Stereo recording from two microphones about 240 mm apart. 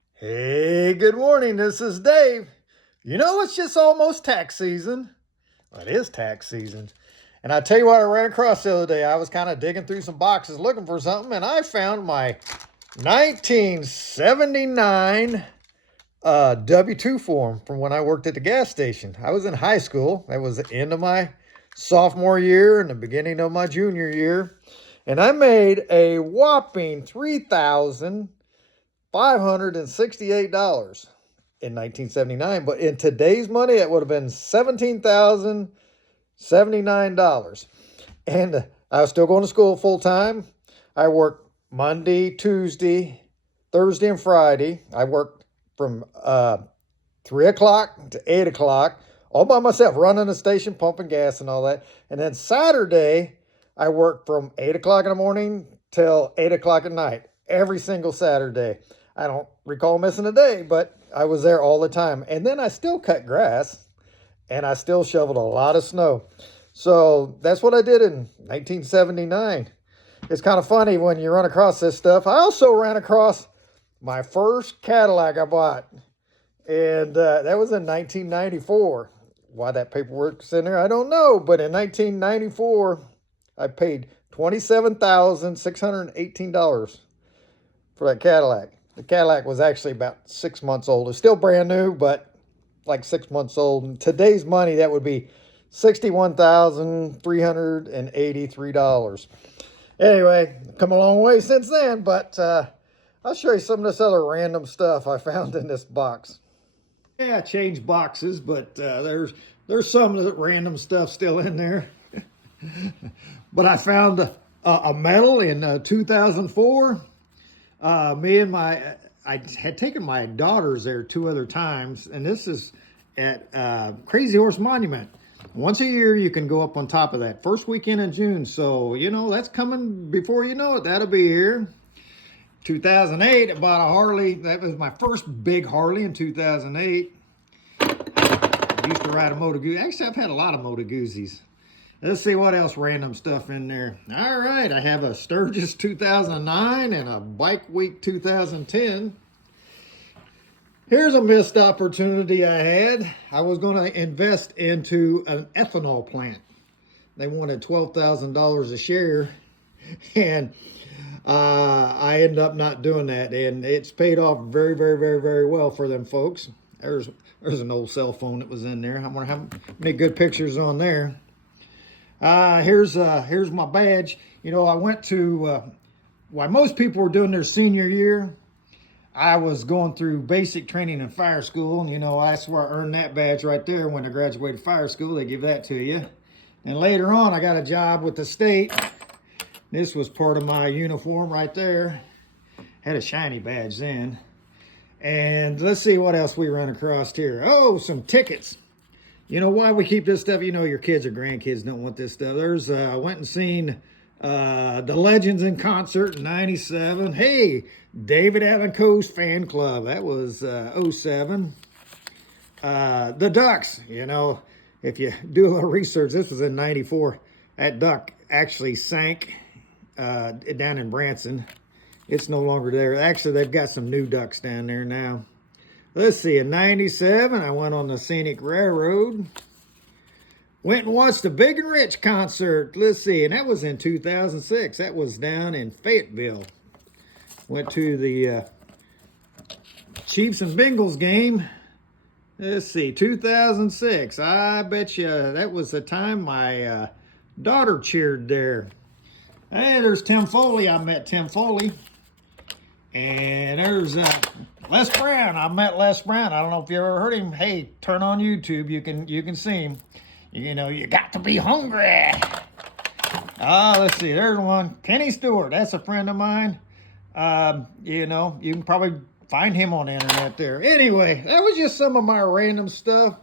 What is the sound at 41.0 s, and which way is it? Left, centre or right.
Speech, centre.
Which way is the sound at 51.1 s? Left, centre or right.
Centre.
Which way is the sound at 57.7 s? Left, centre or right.
Centre.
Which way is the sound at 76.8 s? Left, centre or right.
Centre.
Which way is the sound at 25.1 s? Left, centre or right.
Centre.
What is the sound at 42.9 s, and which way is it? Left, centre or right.
Speech, centre.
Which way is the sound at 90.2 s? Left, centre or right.
Centre.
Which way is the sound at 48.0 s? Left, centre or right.
Centre.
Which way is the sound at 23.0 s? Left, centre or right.
Centre.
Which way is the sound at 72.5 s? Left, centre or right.
Centre.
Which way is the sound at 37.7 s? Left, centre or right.
Centre.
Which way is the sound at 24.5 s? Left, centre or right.
Centre.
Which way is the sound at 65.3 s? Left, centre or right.
Centre.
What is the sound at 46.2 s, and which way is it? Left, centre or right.
Speech, centre.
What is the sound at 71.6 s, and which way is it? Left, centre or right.
Speech, centre.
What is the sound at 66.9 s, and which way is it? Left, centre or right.
Speech, centre.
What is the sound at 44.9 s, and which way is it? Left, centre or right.
Speech, centre.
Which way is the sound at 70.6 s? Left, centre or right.
Centre.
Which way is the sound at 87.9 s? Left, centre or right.
Centre.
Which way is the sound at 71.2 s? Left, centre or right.
Centre.